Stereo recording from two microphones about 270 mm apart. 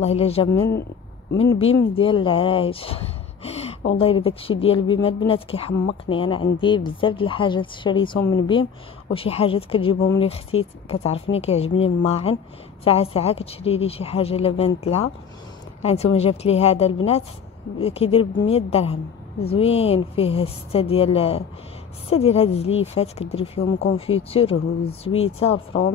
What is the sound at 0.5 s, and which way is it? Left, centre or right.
A woman's voice, left.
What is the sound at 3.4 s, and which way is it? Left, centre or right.
Gasp, left.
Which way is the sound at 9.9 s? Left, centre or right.
Left.